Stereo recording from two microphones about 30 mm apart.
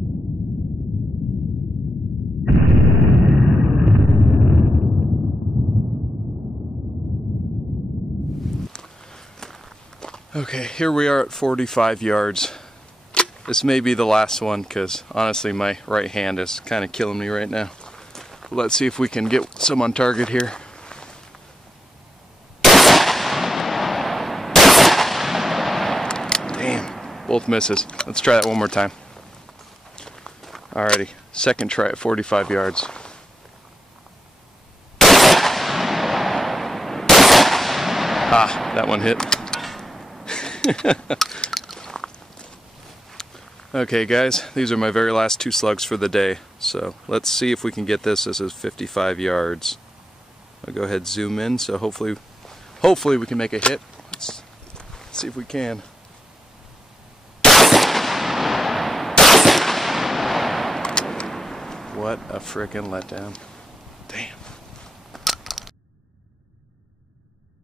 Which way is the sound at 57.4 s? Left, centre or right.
Centre.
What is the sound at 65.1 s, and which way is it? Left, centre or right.
Biting, centre.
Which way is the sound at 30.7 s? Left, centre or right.
Left.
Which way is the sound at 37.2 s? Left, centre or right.
Centre.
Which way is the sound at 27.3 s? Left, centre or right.
Left.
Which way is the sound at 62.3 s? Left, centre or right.
Centre.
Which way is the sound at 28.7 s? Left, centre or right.
Left.